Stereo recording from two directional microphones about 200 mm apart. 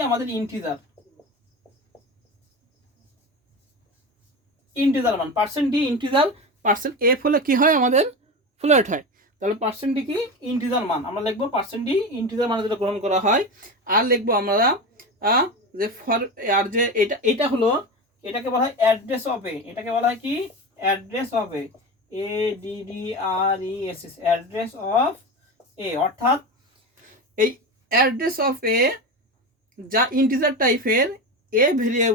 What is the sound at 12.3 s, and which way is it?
Speech, 20° right (ahead or behind).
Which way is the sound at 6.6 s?
40° right (ahead or behind).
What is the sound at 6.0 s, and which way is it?
Speech, 25° right (ahead or behind).